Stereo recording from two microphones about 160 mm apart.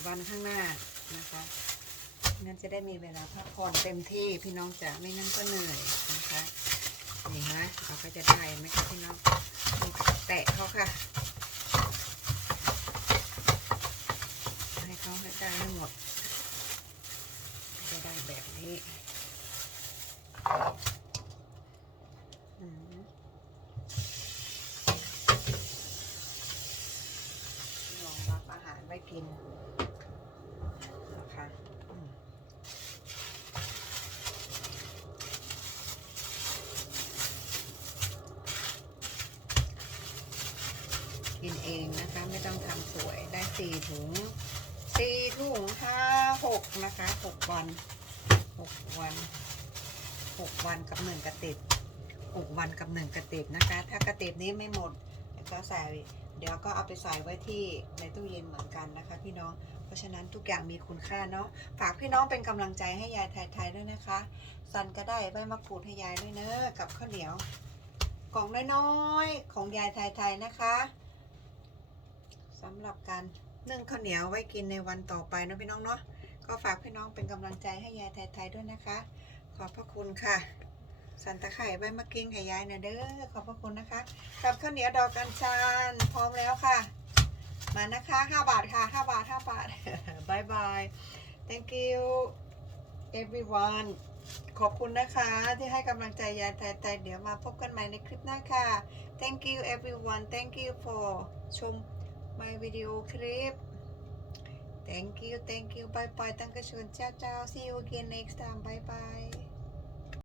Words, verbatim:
วันข้างหน้านะคะงั้นจะได้มีเวลาพักผ่อนเต็มที่พี่น้องจ๋าไม่งั้นก็เหนื่อยนะคะนี่ฮะเราก็จะได้ไหมคะพี่น้องแตะเขาค่ะให้เขาให้ได้ให้หมดจะได้แบบนี้รองรับอาหารไว้กินนะคะกินเองนะคะไม่ต้องทำสวยได้สี่ถุงสี่ถุงห้าหกนะคะหกวันหกวันหกวันกับหนึ่งกระติบหกวันกับหนึ่งกระติบนะคะถ้ากระติบนี้ไม่หมดก็ใส่เดี๋ยวก็เอาไปใส่ไว้ที่ในตู้เย็นเหมือนกันนะคะพี่น้องเพราะฉะนั้นทุกอย่างมีคุณค่าเนาะฝากพี่น้องเป็นกำลังใจให้ยายไทยๆด้วยนะคะสันก็ได้ใบมะกรูดให้ยายด้วยเนอะกับข้าวเหนียวกล่องน้อยๆของยายไทยๆนะคะสำหรับการนึ่งข้าวเหนียวไว้กินในวันต่อไปนะพี่น้องเนาะก็ฝากพี่น้องเป็นกำลังใจให้ยายไทยๆด้วยนะคะขอบพระคุณค่ะสันตะไคร้ใบมะกิ้งให้ยายนะเด้อขอบพระคุณนะคะกับข้าวเหนียวดอกกัญชาพร้อมแล้วค่ะมานะคะห้าบาทค่ะห้าบาทห้าบาทบายบาย thank you everyone ขอบคุณนะคะที่ให้กำลังใจยายไทยๆเดี๋ยวมาพบกันใหม่ในคลิปหน้าค่ะ thank you everyone thank you for ชมmy video clip thank you thank you bye bye ตั้งกระชวนเจ้าเจ้า see you again next time bye bye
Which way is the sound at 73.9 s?
80° left.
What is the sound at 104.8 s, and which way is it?
Speech, 65° left (ahead or behind).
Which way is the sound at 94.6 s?
55° left (ahead or behind).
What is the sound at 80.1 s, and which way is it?
A woman's voice, 90° left.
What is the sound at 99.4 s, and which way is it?
Speech, 55° left (ahead or behind).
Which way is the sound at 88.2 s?
50° left (ahead or behind).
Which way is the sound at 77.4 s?
50° left (ahead or behind).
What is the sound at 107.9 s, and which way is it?
Speech, 55° left (ahead or behind).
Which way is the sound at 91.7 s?
60° left (ahead or behind).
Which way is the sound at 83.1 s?
45° left (ahead or behind).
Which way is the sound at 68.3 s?
45° left (ahead or behind).